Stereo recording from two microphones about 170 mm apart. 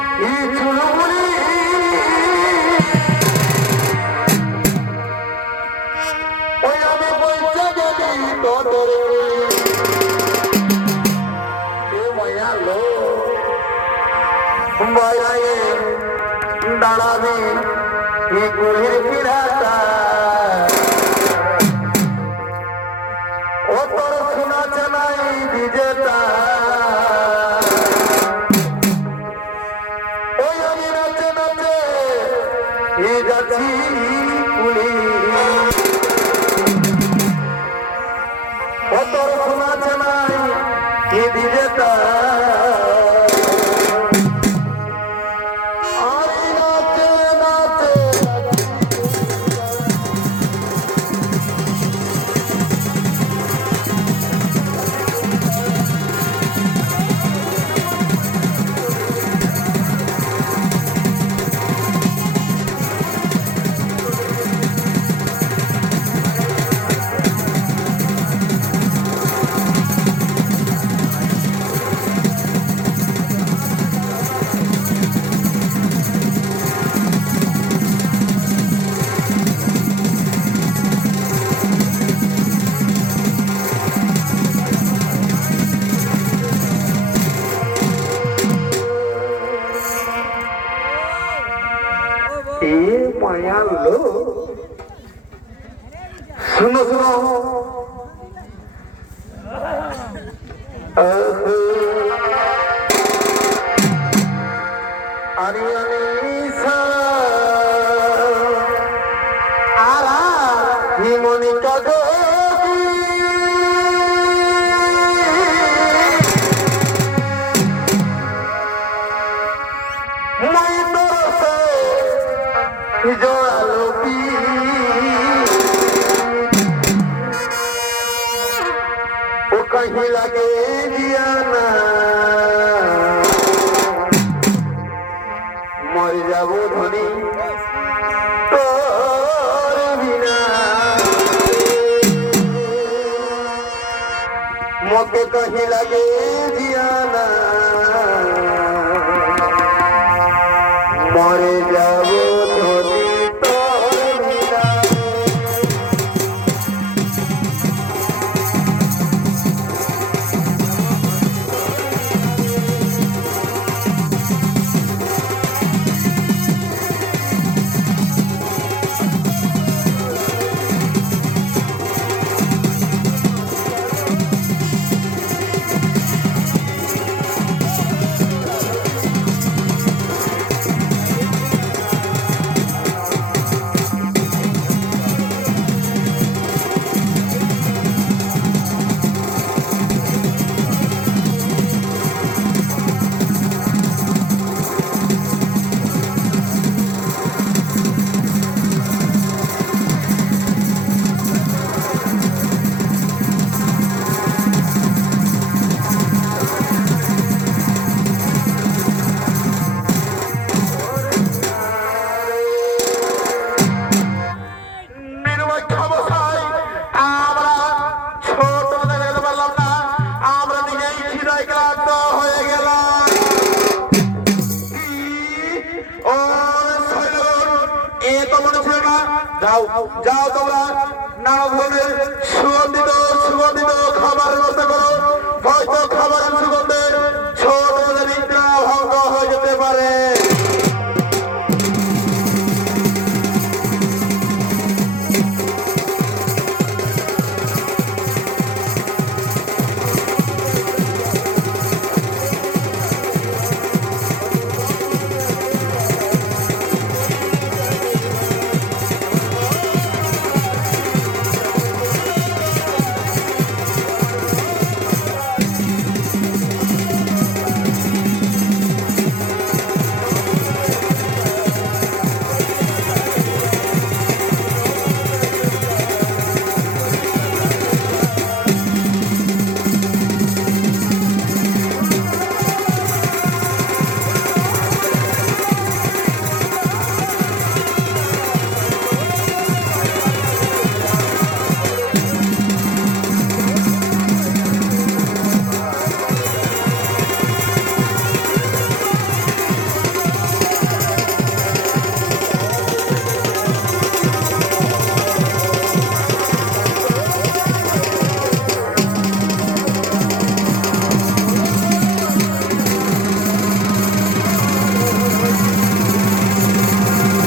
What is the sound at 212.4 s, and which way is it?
Music, 70° right (ahead or behind).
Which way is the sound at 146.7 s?
20° left (ahead or behind).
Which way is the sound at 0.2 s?
15° left (ahead or behind).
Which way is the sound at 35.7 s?
75° right (ahead or behind).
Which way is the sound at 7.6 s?
35° left (ahead or behind).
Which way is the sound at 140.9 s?
90° right.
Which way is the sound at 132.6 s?
60° right (ahead or behind).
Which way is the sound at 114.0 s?
10° left (ahead or behind).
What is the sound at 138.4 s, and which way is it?
Music, 15° left (ahead or behind).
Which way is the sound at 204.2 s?
85° right.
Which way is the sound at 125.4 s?
90° right.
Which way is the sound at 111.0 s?
15° left (ahead or behind).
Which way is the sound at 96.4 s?
20° left (ahead or behind).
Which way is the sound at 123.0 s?
10° left (ahead or behind).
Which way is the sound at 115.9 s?
65° right (ahead or behind).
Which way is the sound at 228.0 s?
20° left (ahead or behind).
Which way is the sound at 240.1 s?
75° right (ahead or behind).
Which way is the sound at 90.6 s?
55° right (ahead or behind).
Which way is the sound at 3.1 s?
65° right (ahead or behind).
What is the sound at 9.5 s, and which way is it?
Music, 55° right (ahead or behind).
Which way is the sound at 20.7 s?
75° right (ahead or behind).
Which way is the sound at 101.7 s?
55° right (ahead or behind).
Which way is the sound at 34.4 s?
60° right (ahead or behind).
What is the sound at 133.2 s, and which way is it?
Music, 90° right.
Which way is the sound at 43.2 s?
90° right.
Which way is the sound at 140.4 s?
45° right (ahead or behind).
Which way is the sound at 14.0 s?
45° right (ahead or behind).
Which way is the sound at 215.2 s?
5° left (ahead or behind).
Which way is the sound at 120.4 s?
15° left (ahead or behind).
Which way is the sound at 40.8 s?
55° right (ahead or behind).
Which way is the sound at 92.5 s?
15° left (ahead or behind).